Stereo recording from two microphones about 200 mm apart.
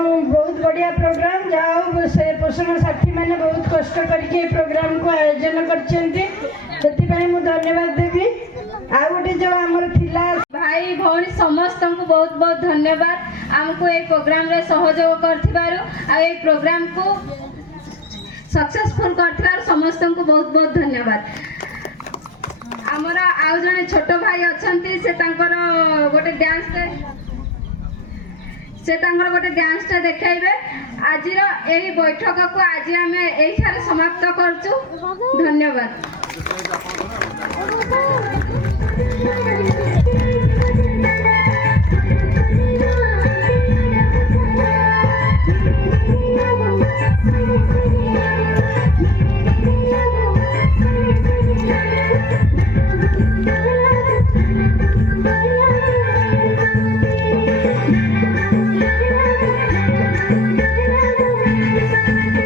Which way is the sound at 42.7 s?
55° left (ahead or behind).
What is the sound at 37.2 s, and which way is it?
Run, 50° left (ahead or behind).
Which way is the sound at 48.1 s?
55° left (ahead or behind).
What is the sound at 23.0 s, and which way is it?
A woman's voice, 55° left (ahead or behind).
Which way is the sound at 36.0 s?
40° left (ahead or behind).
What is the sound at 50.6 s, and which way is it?
Music, 50° left (ahead or behind).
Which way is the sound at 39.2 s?
50° left (ahead or behind).